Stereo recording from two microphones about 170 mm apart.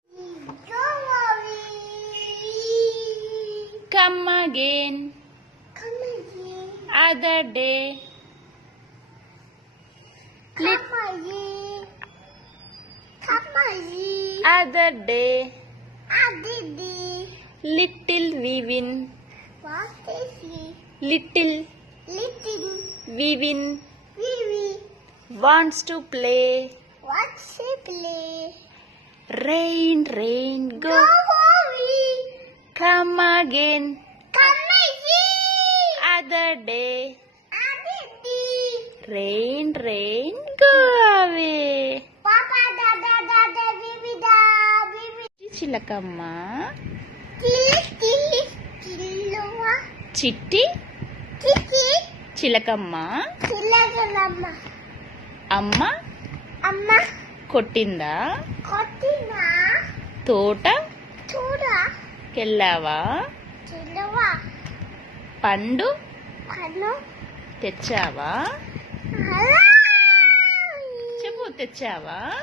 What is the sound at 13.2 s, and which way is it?
A child's voice, 15° right (ahead or behind).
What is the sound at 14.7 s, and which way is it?
Speech, 35° right (ahead or behind).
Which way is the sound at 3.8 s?
30° right (ahead or behind).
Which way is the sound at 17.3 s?
35° right (ahead or behind).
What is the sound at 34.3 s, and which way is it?
A child's voice, 30° right (ahead or behind).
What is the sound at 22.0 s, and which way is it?
Babbling, 15° right (ahead or behind).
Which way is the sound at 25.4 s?
30° right (ahead or behind).